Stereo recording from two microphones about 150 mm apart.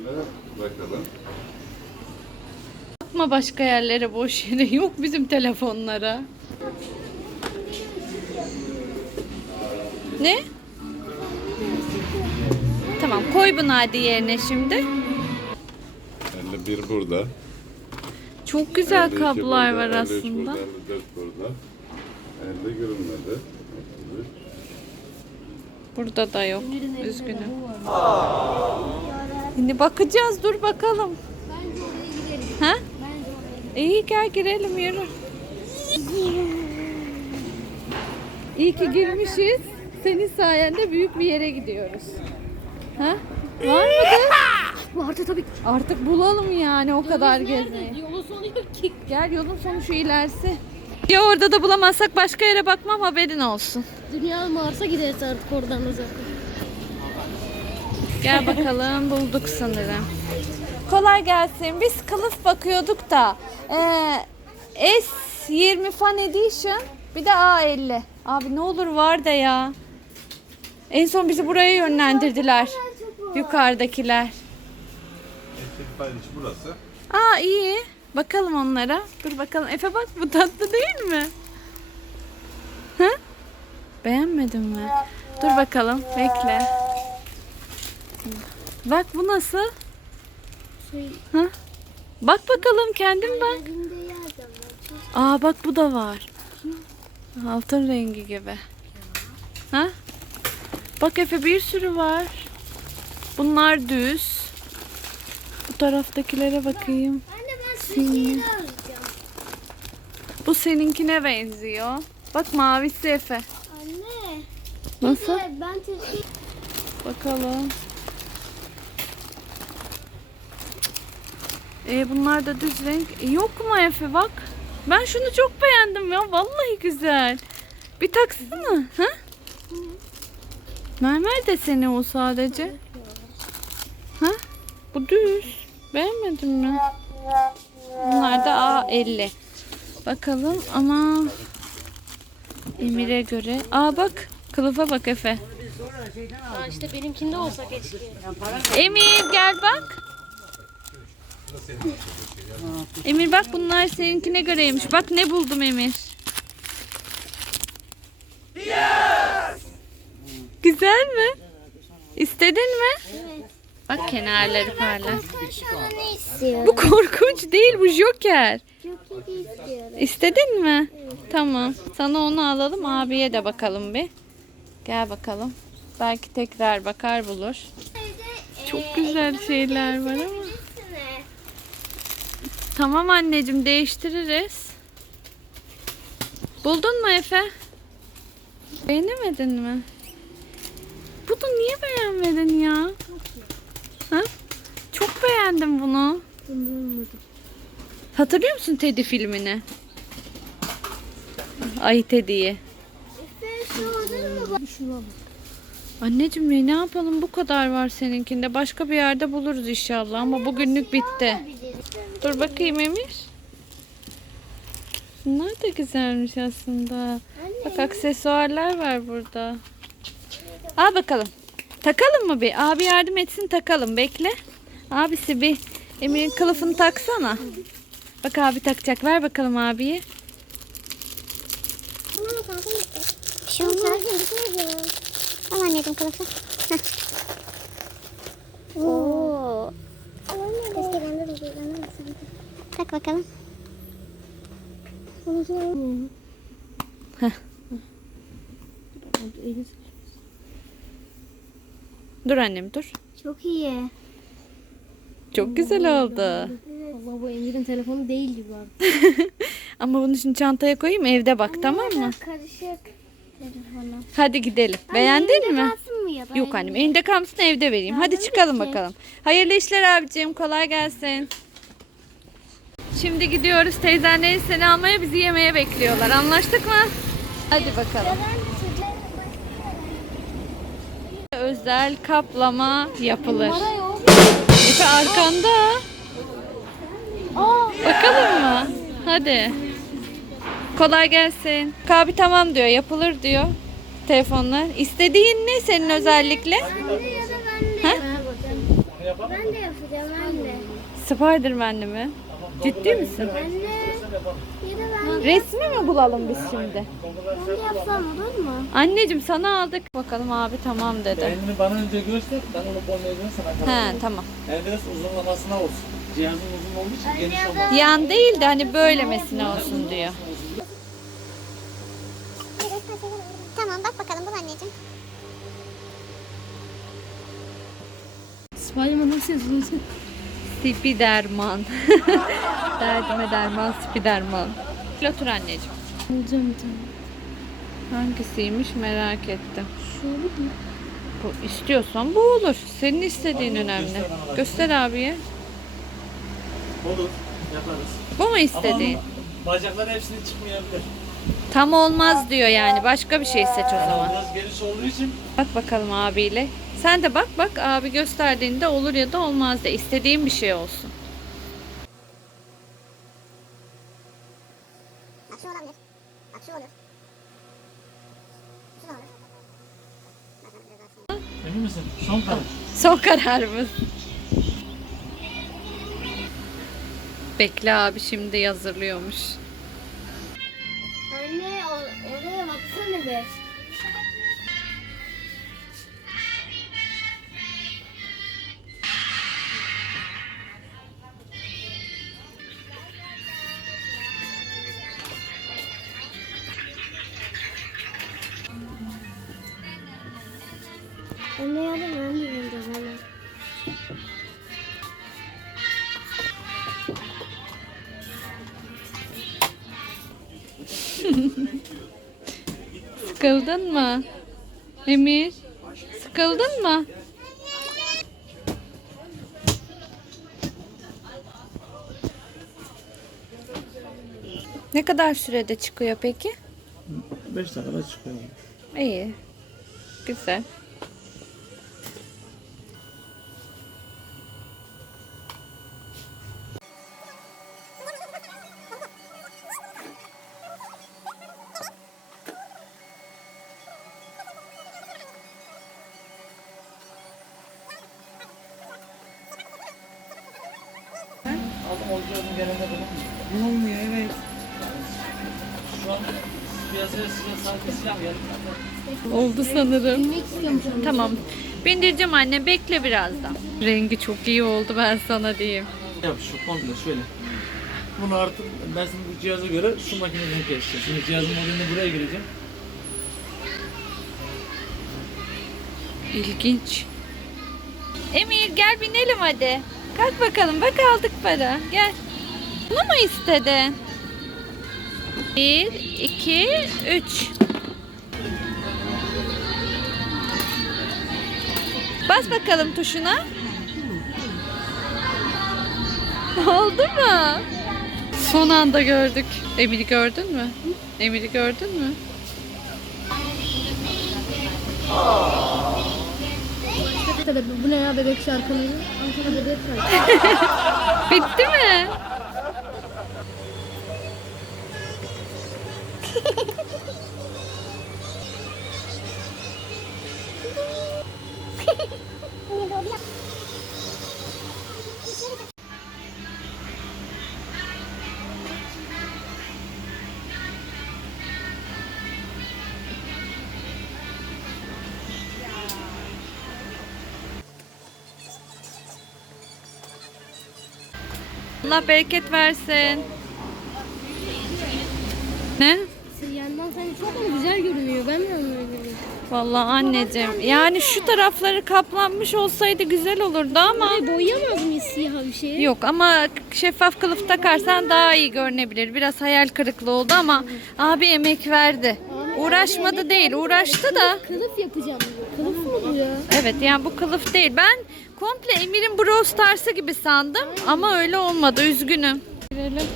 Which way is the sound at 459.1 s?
5° right (ahead or behind).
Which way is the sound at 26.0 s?
15° left (ahead or behind).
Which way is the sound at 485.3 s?
Centre (ahead or behind).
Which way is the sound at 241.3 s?
5° right (ahead or behind).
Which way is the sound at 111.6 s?
15° left (ahead or behind).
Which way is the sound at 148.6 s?
Centre (ahead or behind).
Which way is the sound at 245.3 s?
5° left (ahead or behind).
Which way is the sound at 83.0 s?
Centre (ahead or behind).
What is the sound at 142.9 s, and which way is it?
Speech, 10° left (ahead or behind).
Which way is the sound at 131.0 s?
10° left (ahead or behind).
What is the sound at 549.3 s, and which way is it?
Speech, 10° left (ahead or behind).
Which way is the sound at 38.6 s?
60° right (ahead or behind).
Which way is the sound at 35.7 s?
60° right (ahead or behind).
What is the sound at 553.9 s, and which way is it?
Speech, 90° left.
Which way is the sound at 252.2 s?
Centre (ahead or behind).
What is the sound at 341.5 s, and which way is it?
Speech, centre (ahead or behind).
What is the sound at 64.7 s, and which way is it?
Speech, 10° left (ahead or behind).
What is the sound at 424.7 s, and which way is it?
Speech, 15° left (ahead or behind).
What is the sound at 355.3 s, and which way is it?
Speech, centre (ahead or behind).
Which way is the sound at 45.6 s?
60° right (ahead or behind).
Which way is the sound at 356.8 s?
15° left (ahead or behind).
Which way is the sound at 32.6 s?
Centre (ahead or behind).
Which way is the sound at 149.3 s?
20° left (ahead or behind).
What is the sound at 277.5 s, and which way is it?
Speech, 20° right (ahead or behind).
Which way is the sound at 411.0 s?
Centre (ahead or behind).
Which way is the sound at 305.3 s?
5° right (ahead or behind).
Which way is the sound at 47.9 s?
40° left (ahead or behind).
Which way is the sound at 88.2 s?
Centre (ahead or behind).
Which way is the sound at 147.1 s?
35° left (ahead or behind).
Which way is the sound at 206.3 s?
10° left (ahead or behind).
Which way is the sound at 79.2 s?
15° right (ahead or behind).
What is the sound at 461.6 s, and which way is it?
Speech, centre (ahead or behind).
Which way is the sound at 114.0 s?
40° left (ahead or behind).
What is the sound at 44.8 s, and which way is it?
Speech, 20° left (ahead or behind).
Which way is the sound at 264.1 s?
10° left (ahead or behind).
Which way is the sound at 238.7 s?
10° left (ahead or behind).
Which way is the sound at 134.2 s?
20° left (ahead or behind).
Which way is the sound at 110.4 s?
Centre (ahead or behind).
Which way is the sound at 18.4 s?
10° left (ahead or behind).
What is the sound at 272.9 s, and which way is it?
A woman's voice, 5° left (ahead or behind).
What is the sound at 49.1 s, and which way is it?
A woman's voice, 65° right (ahead or behind).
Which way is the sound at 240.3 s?
20° right (ahead or behind).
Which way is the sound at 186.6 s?
Centre (ahead or behind).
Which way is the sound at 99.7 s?
5° right (ahead or behind).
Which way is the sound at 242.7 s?
5° left (ahead or behind).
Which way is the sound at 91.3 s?
15° left (ahead or behind).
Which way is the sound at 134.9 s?
5° left (ahead or behind).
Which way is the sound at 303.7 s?
65° left (ahead or behind).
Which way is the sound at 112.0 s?
10° left (ahead or behind).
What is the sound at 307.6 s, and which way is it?
A child's voice, 35° left (ahead or behind).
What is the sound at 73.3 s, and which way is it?
A woman's voice, 10° left (ahead or behind).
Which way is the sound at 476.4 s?
Centre (ahead or behind).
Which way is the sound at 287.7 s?
Centre (ahead or behind).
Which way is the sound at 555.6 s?
20° left (ahead or behind).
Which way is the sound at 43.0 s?
60° right (ahead or behind).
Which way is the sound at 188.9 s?
15° right (ahead or behind).